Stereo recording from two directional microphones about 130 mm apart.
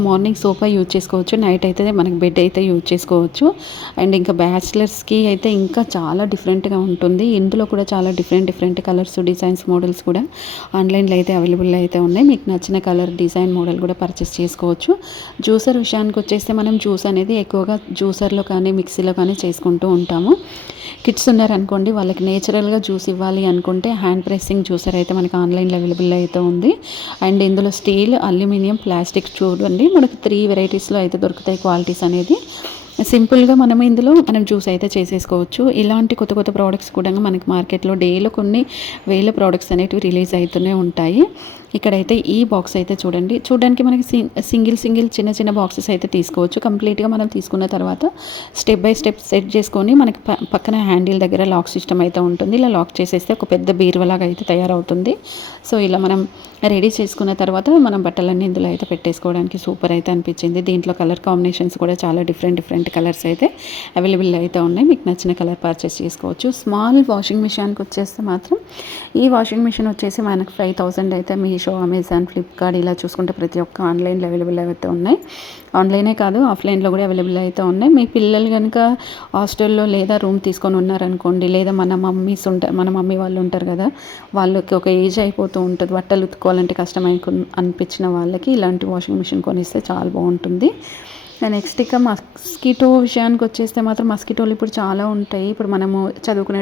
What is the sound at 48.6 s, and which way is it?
Speech, 55° left (ahead or behind).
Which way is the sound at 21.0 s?
40° left (ahead or behind).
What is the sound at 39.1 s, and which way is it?
Speech, 55° left (ahead or behind).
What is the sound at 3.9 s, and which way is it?
A woman's voice, 45° left (ahead or behind).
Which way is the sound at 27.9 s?
45° left (ahead or behind).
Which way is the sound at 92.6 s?
35° left (ahead or behind).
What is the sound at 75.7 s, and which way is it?
A woman's voice, 25° left (ahead or behind).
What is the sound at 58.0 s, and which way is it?
Speech, 45° left (ahead or behind).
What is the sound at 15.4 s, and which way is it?
Speech, 30° left (ahead or behind).